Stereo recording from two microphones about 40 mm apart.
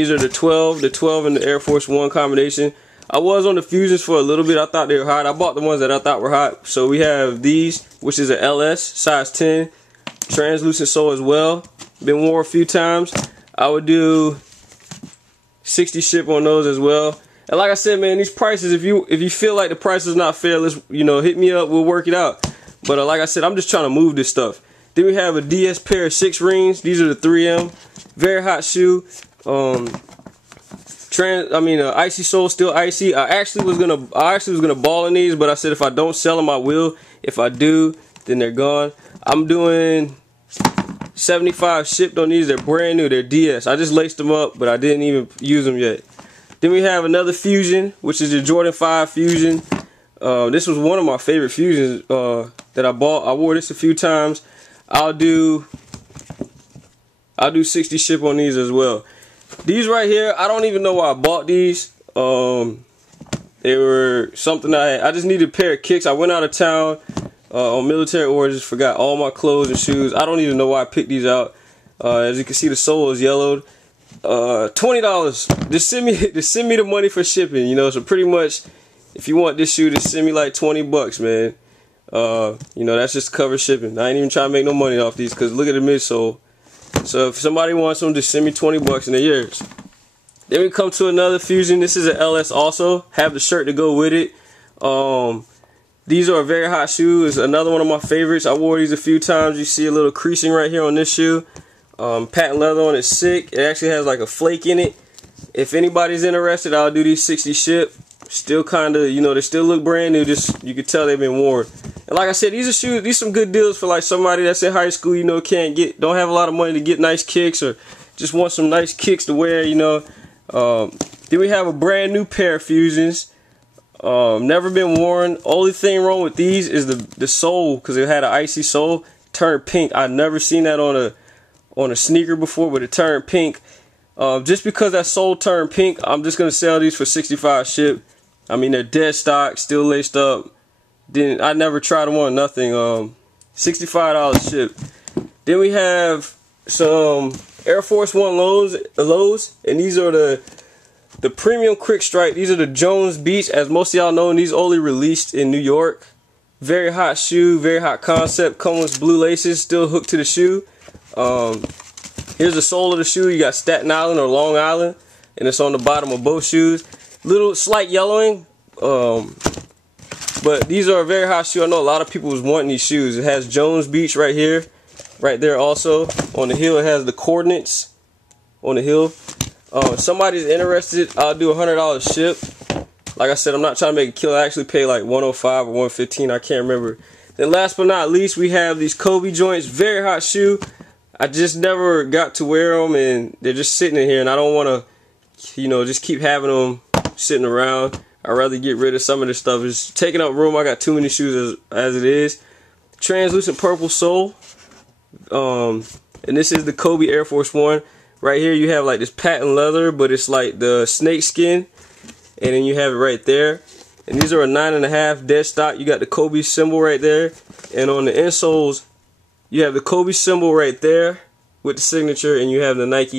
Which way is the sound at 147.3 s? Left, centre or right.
Centre.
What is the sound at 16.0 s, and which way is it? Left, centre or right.
Speech, right.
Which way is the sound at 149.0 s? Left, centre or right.
Right.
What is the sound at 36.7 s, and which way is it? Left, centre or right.
Speech, centre.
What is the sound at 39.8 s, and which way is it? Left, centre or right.
Speech, left.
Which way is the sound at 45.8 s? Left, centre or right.
Centre.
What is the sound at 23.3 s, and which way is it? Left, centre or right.
Speech, centre.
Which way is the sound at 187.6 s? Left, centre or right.
Centre.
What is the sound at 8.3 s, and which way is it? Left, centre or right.
Speech, centre.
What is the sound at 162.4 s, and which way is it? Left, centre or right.
Speech, centre.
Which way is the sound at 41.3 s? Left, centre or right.
Centre.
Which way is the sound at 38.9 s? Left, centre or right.
Centre.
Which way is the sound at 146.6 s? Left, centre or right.
Right.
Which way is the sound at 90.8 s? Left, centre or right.
Centre.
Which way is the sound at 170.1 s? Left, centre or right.
Centre.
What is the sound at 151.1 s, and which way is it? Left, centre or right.
Speech, centre.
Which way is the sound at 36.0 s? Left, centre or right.
Centre.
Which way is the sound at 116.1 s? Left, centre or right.
Centre.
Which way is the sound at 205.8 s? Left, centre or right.
Centre.